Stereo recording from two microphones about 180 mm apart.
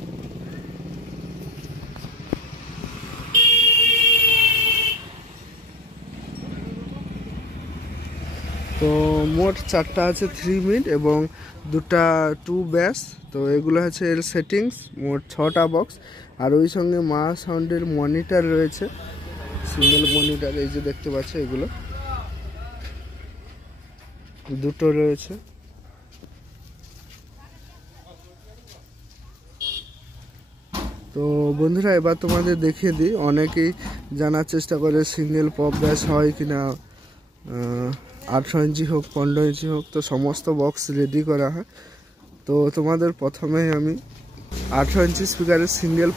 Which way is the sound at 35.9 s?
25° right (ahead or behind).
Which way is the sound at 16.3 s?
25° left (ahead or behind).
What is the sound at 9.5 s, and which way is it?
Speech, centre (ahead or behind).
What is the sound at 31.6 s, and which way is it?
Speech, 25° right (ahead or behind).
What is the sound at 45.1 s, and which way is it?
Speech, 15° right (ahead or behind).